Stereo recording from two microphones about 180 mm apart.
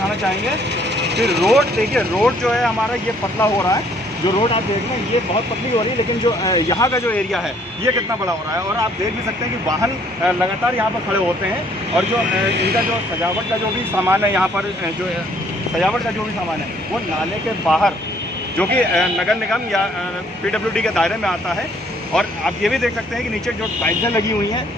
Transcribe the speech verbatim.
आना चाहेंगे। फिर रोड देखिए, रोड जो है हमारा ये पतला हो रहा है, जो रोड आप देख रहे हैं ये बहुत पतली हो रही है, लेकिन जो यहाँ का जो एरिया है ये कितना बड़ा हो रहा है। और आप देख भी सकते हैं कि वाहन लगातार यहाँ पर खड़े होते हैं और जो इनका जो सजावट का जो भी सामान है, यहाँ पर जो सजावट का जो भी सामान है वो नाले के बाहर, जो कि नगर निगम या पीडब्ल्यूडी के दायरे में आता है। और आप ये भी देख सकते हैं कि नीचे जो टाइल्सें लगी हुई हैं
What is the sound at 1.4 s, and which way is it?
Speech, 5° left (ahead or behind).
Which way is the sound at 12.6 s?
60° right (ahead or behind).